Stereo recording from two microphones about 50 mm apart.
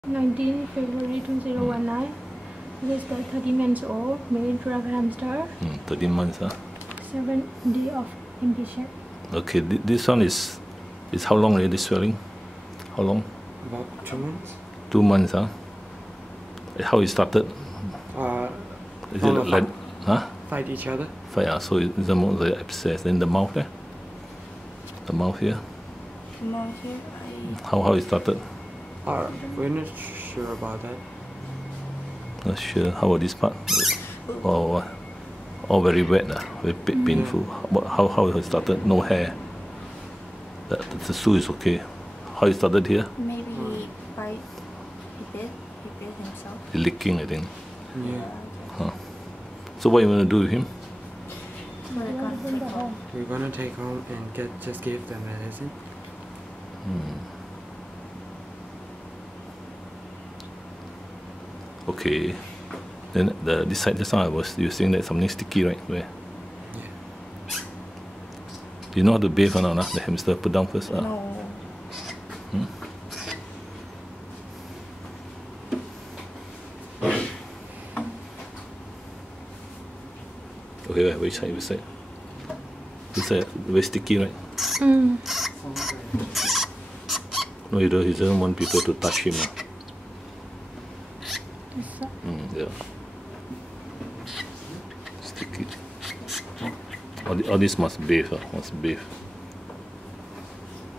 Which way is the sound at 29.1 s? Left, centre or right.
Right.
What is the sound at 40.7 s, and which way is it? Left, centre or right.
Speech, centre.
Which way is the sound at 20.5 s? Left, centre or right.
Right.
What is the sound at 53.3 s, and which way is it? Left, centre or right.
Speech, right.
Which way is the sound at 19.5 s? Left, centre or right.
Centre.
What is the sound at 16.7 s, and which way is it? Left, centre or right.
Speech, centre.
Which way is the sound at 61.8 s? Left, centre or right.
Centre.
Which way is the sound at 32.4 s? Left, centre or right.
Centre.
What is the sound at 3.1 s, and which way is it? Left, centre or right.
Speech, centre.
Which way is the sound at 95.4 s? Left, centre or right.
Centre.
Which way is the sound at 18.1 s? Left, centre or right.
Right.